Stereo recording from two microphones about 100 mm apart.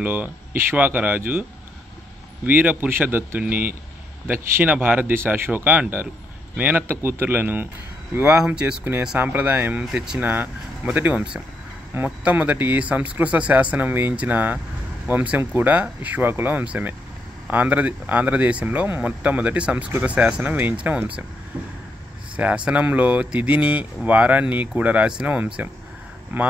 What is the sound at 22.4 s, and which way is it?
Speech, 10° right (ahead or behind).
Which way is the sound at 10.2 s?
20° right (ahead or behind).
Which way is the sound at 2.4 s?
20° right (ahead or behind).